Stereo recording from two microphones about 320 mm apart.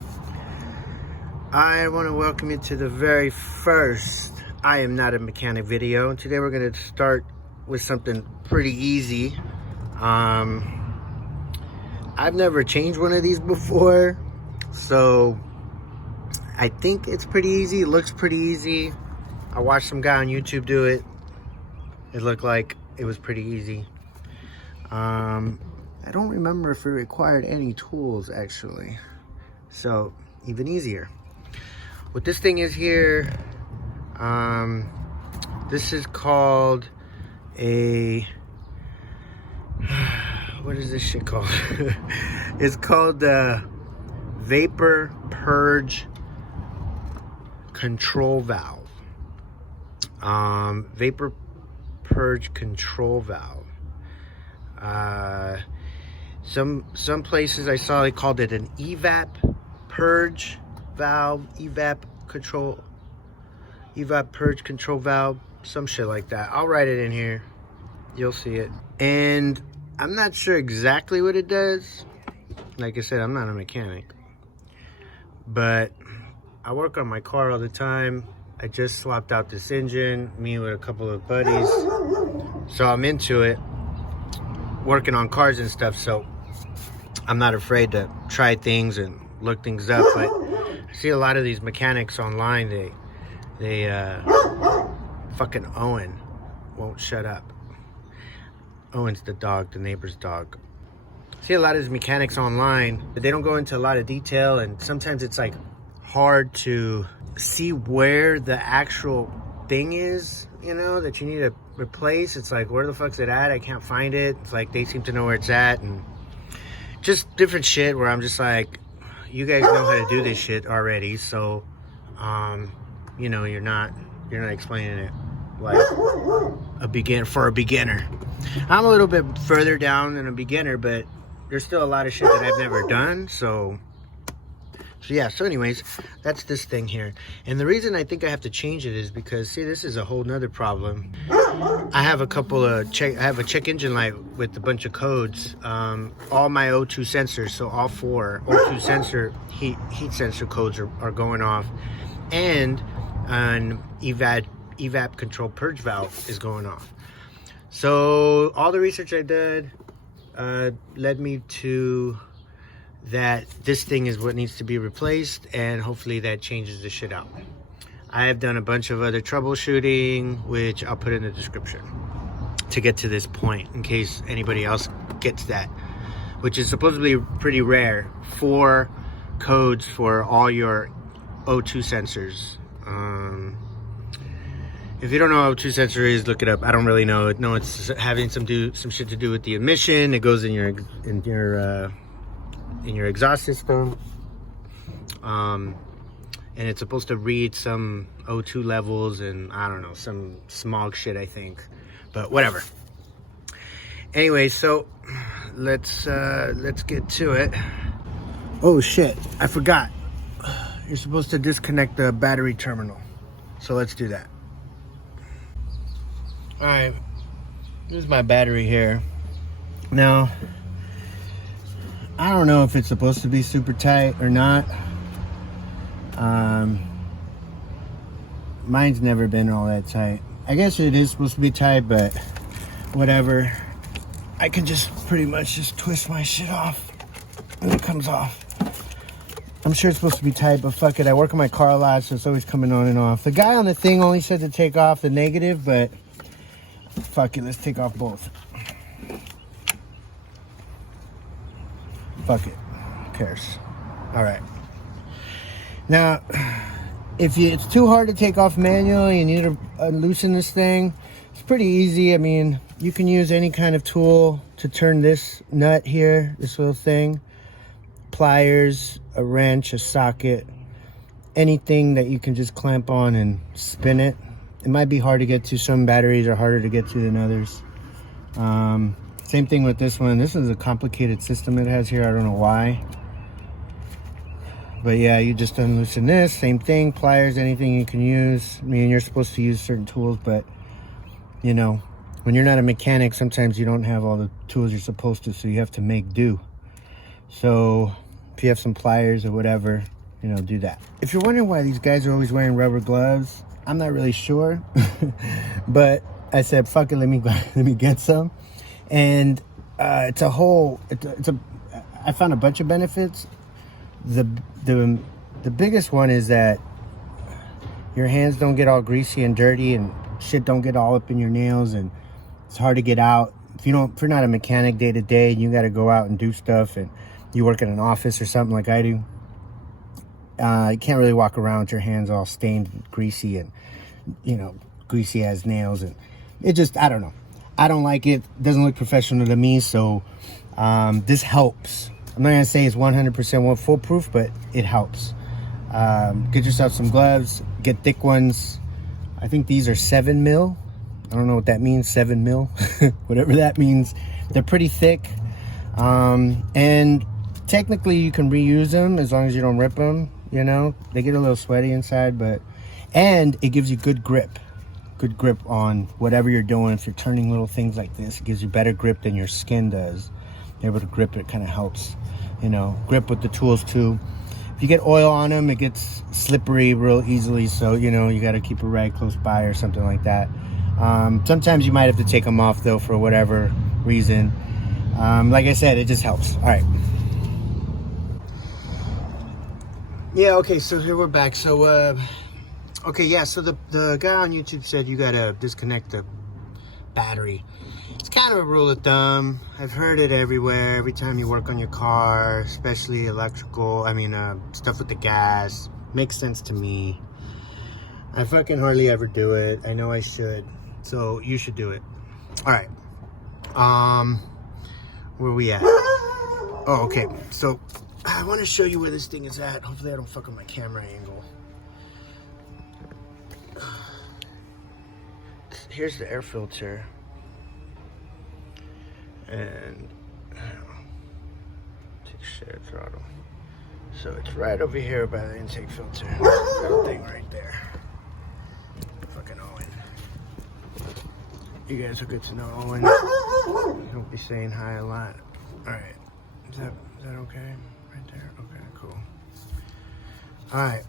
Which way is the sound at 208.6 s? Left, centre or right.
Centre.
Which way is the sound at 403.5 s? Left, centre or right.
Centre.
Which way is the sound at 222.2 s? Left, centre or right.
Centre.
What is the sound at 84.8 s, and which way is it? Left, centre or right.
Speech, centre.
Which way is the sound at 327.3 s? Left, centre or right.
Centre.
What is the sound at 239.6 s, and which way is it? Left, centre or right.
Speech, centre.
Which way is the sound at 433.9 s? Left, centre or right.
Centre.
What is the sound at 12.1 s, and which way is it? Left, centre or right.
Speech, centre.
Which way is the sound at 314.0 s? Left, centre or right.
Centre.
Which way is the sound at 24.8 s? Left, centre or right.
Centre.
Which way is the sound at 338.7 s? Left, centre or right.
Centre.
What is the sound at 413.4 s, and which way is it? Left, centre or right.
Speech, centre.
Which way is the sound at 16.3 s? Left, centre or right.
Centre.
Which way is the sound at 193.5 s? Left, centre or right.
Centre.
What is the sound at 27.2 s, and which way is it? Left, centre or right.
Speech, centre.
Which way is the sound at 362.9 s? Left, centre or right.
Centre.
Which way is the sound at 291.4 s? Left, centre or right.
Centre.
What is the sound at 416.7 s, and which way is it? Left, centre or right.
Speech, centre.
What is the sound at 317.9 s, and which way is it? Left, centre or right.
Speech, centre.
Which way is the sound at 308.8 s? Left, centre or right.
Centre.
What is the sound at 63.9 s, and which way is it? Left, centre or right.
Speech, centre.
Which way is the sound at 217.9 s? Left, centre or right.
Centre.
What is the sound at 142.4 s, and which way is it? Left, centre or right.
Speech, centre.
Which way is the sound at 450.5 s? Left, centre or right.
Centre.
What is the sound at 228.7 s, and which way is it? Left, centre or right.
Speech, centre.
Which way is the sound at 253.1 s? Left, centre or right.
Right.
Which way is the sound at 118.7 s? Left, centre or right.
Centre.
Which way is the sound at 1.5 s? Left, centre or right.
Centre.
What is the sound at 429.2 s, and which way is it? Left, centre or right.
Speech, centre.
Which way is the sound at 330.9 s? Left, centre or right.
Centre.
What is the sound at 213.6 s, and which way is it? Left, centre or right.
Speech, centre.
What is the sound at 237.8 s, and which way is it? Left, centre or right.
Speech, centre.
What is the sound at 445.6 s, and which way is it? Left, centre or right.
Speech, centre.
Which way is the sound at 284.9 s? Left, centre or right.
Centre.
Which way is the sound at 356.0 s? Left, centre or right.
Centre.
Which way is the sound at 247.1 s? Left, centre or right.
Centre.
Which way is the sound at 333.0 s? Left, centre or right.
Centre.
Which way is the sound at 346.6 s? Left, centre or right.
Centre.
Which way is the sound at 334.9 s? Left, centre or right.
Right.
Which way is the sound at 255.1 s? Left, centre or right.
Centre.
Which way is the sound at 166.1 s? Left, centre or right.
Centre.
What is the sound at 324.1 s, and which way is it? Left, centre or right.
Speech, centre.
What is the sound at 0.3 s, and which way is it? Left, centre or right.
Vehicle, centre.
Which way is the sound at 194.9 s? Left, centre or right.
Centre.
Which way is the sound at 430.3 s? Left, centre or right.
Centre.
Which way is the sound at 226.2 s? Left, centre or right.
Right.